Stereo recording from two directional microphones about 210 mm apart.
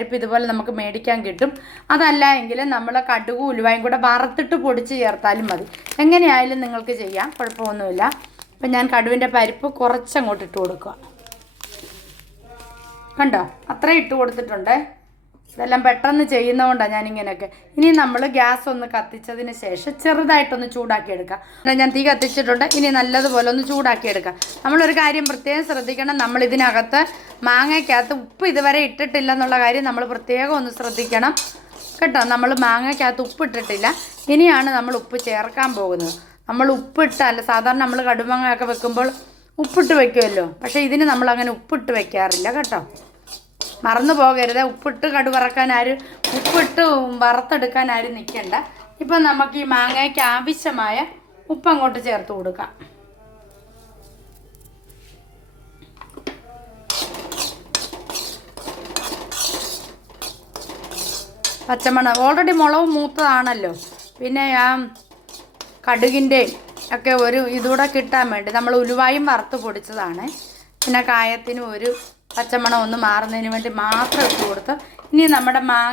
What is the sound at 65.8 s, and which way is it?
A woman's voice, 5° right (ahead or behind).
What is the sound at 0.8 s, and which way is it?
Speech, 15° right (ahead or behind).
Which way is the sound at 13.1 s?
5° left (ahead or behind).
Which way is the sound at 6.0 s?
15° right (ahead or behind).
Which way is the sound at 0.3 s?
5° left (ahead or behind).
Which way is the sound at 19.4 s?
10° left (ahead or behind).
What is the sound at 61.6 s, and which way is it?
A woman's voice, 10° right (ahead or behind).